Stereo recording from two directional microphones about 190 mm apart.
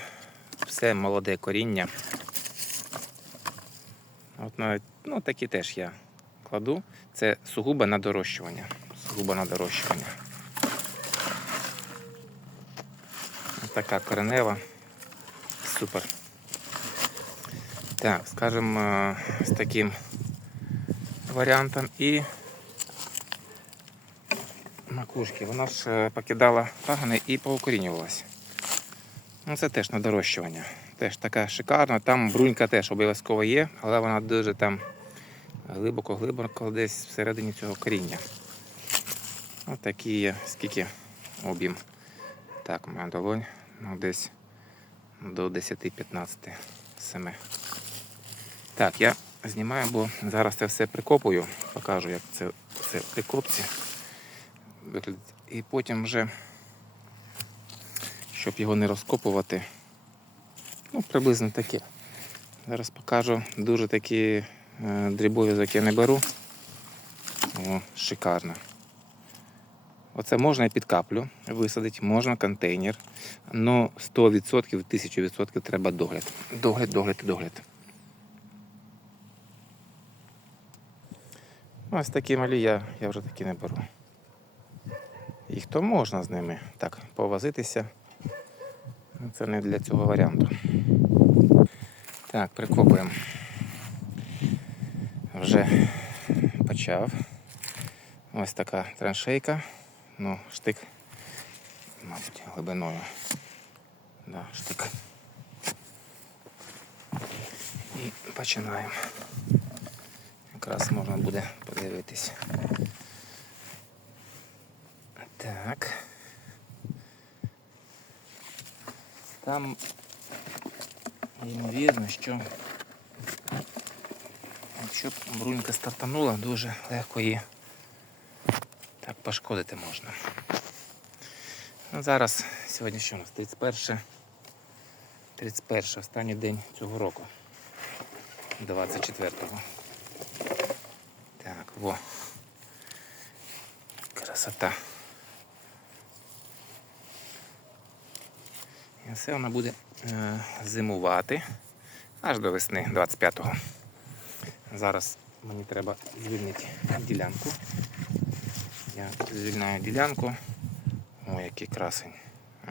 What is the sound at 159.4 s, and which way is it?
Speech, 25° left (ahead or behind).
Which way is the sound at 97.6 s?
10° right (ahead or behind).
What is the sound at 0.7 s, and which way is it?
Speech, centre (ahead or behind).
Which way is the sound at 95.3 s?
Centre (ahead or behind).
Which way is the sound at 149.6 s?
50° left (ahead or behind).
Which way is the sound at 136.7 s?
30° left (ahead or behind).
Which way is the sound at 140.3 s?
45° left (ahead or behind).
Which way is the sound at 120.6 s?
30° left (ahead or behind).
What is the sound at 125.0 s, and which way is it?
Speech, 20° left (ahead or behind).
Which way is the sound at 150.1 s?
20° left (ahead or behind).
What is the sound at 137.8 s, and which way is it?
Boat, 45° left (ahead or behind).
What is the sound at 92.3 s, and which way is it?
Speech, 5° left (ahead or behind).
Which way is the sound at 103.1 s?
20° right (ahead or behind).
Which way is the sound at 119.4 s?
30° left (ahead or behind).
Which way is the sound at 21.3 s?
5° right (ahead or behind).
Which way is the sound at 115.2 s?
10° left (ahead or behind).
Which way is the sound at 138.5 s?
45° left (ahead or behind).